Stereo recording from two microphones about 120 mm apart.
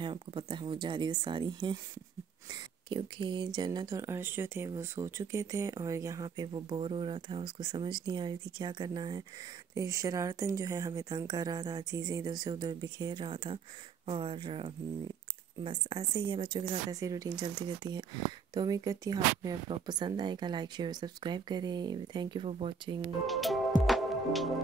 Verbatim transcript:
आपको पता है वो जारी व सारी हैं क्योंकि जन्नत और अर्श जो थे वो सो चुके थे और यहाँ पे वो बोर हो रहा था, उसको समझ नहीं आ रही थी क्या करना है। तो शरारतन जो है हमें तंग कर रहा था, चीज़ें इधर से उधर बिखेर रहा था और बस ऐसे ही है, बच्चों के साथ ऐसे ही रूटीन चलती रहती है। तो उम्मीद करती हूँ आपको मेरा ब्लॉग पसंद आएगा। लाइक शेयर सब्सक्राइब करें। Thank you for watching.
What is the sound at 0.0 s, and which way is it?
Speech, 45° right (ahead or behind).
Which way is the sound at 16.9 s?
30° right (ahead or behind).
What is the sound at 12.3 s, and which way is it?
A woman's voice, 35° right (ahead or behind).